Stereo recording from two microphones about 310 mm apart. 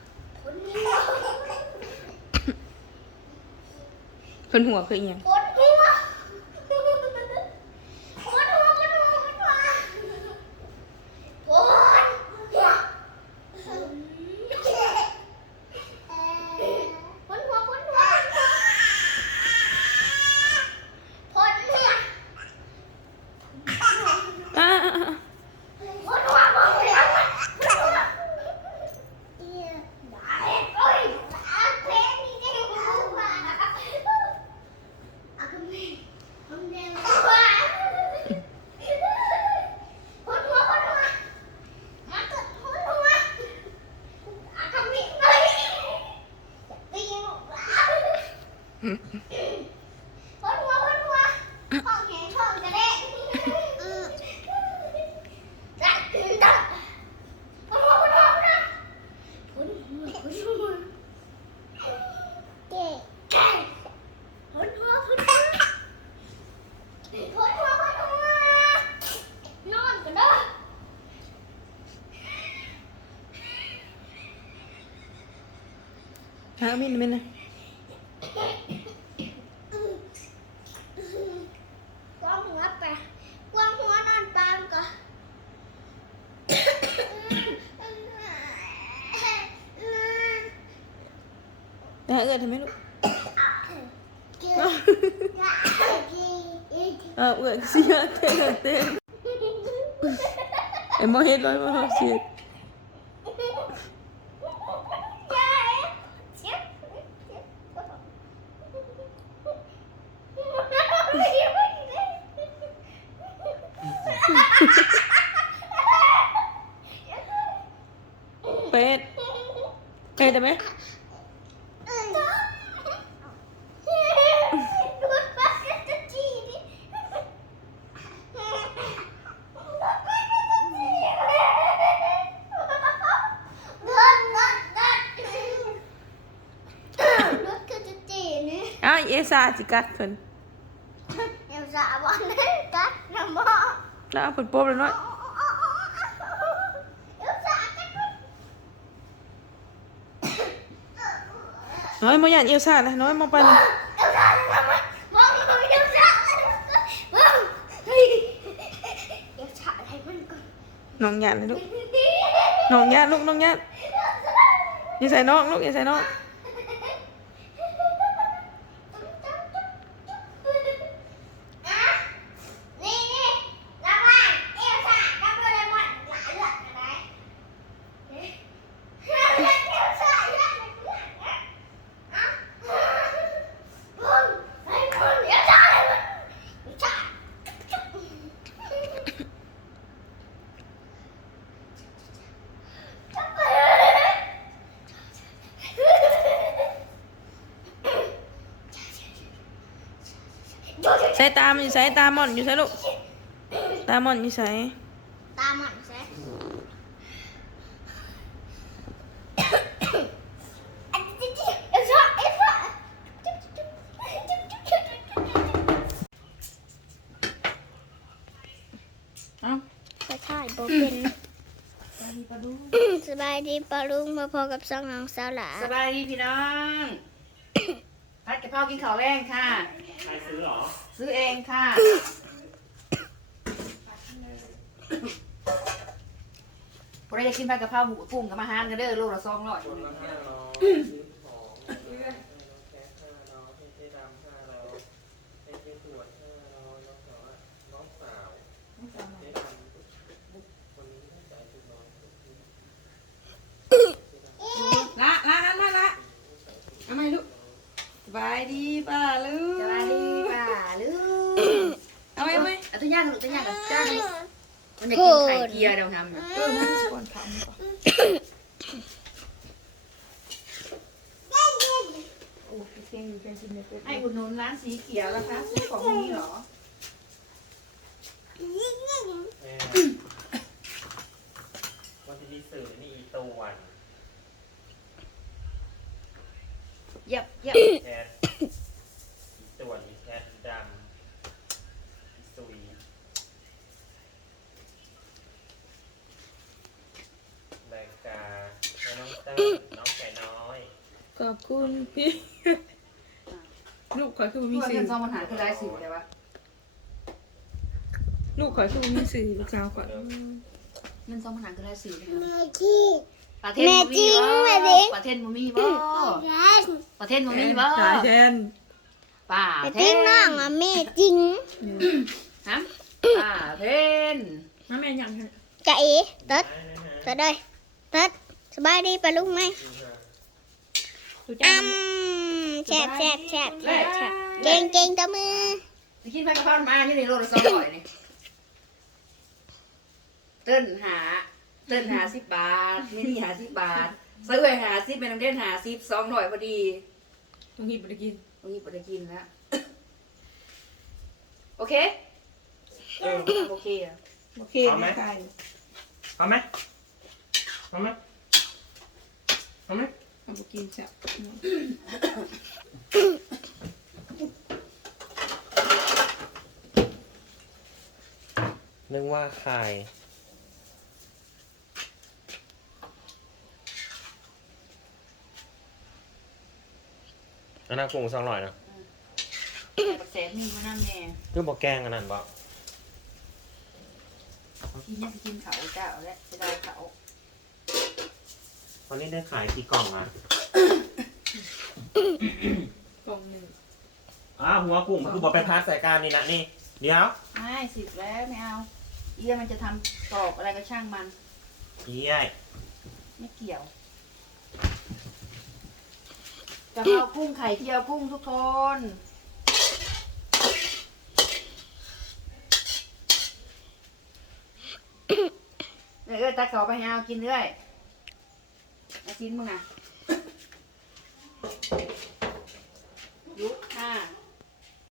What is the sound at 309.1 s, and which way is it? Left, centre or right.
A woman's voice, left.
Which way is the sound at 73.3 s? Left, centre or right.
Right.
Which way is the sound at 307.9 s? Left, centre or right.
Left.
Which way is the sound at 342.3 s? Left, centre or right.
Right.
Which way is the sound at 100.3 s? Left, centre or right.
Centre.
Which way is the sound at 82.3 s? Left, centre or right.
Right.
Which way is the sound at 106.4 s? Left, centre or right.
Centre.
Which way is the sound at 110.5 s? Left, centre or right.
Centre.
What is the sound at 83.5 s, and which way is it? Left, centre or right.
Child singing, right.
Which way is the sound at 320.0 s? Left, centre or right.
Centre.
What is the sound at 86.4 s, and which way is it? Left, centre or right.
Cough, right.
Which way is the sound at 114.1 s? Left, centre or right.
Centre.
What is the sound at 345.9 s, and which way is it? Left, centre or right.
Child singing, centre.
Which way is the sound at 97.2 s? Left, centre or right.
Centre.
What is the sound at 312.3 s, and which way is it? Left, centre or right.
A woman's voice, left.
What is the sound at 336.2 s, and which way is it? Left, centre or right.
Speech, right.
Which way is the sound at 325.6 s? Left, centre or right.
Centre.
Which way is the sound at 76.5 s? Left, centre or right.
Centre.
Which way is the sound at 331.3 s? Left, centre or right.
Centre.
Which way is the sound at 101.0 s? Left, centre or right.
Centre.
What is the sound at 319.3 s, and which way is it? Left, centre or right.
A child's voice, centre.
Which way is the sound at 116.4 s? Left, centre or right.
Centre.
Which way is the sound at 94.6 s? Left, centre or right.
Centre.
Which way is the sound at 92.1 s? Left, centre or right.
Centre.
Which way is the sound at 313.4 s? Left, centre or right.
Centre.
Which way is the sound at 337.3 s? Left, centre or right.
Centre.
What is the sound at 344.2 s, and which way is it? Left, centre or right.
A woman's voice, centre.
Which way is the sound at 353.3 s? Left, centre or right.
Centre.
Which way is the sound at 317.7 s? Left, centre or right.
Left.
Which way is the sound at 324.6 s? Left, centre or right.
Left.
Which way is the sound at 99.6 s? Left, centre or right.
Centre.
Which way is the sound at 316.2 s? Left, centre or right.
Left.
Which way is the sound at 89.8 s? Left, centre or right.
Left.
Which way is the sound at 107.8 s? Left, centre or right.
Centre.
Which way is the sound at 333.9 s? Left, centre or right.
Centre.